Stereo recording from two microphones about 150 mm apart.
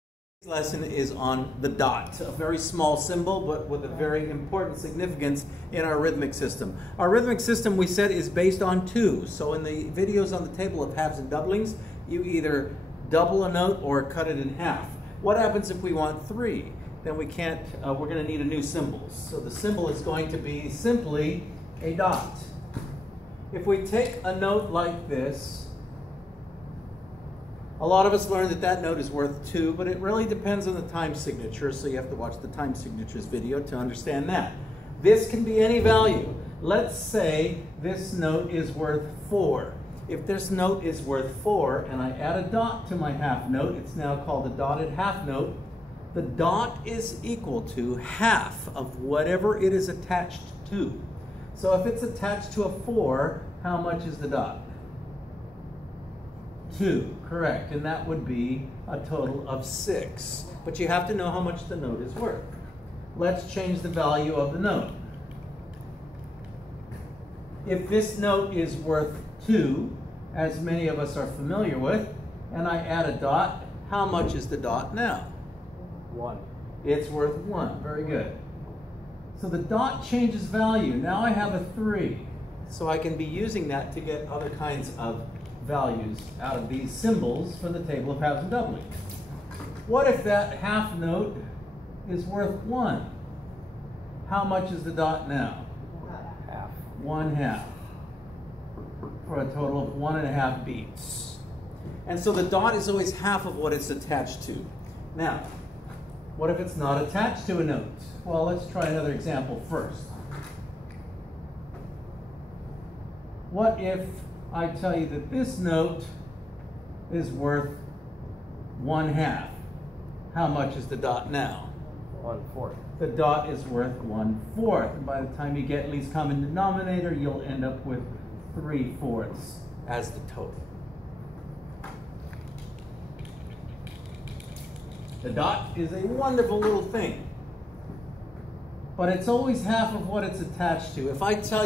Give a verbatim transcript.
Lesson is on the dot, a very small symbol but with a very important significance in our rhythmic system. Our rhythmic system, we said, is based on twos. So in the videos on the table of halves and doublings, you either double a note or cut it in half. What happens if we want three? Then we can't, uh, we're going to need a new symbol. So the symbol is going to be simply a dot. If we take a note like this, a lot of us learn that that note is worth two, but it really depends on the time signature, so you have to watch the time signatures video to understand that. This can be any value. Let's say this note is worth four. If this note is worth four and I add a dot to my half note, it's now called a dotted half note. The dot is equal to half of whatever it is attached to. So if it's attached to a four, how much is the dot? Two, correct, and that would be a total of six. But you have to know how much the note is worth. Let's change the value of the note. If this note is worth two, as many of us are familiar with, and I add a dot, how much is the dot now? One. It's worth one, very good. So the dot changes value. Now I have a three. So I can be using that to get other kinds of values out of these symbols for the table of halves and doublings. What if that half note is worth one? How much is the dot now? Half. One half. For a total of one and a half beats. And so the dot is always half of what it's attached to. Now, what if it's not attached to a note? Well, let's try another example first. What if I tell you that this note is worth one half? How much is the dot now? One fourth. The dot is worth one fourth. And by the time you get least common denominator, you'll end up with three fourths as the total. The dot is a wonderful little thing, but it's always half of what it's attached to. If I tell you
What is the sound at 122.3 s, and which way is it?
Speech, 20° right (ahead or behind).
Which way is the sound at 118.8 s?
Centre (ahead or behind).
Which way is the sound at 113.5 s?
5° left (ahead or behind).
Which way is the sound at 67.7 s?
10° left (ahead or behind).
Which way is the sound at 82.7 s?
5° left (ahead or behind).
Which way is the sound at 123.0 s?
5° left (ahead or behind).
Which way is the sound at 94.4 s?
Centre (ahead or behind).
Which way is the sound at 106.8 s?
Centre (ahead or behind).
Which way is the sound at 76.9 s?
5° left (ahead or behind).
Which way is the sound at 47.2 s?
10° left (ahead or behind).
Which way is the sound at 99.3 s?
Centre (ahead or behind).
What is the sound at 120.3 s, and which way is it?
A man's voice, centre (ahead or behind).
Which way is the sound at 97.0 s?
Centre (ahead or behind).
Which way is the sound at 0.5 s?
20° left (ahead or behind).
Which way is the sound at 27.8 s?
10° left (ahead or behind).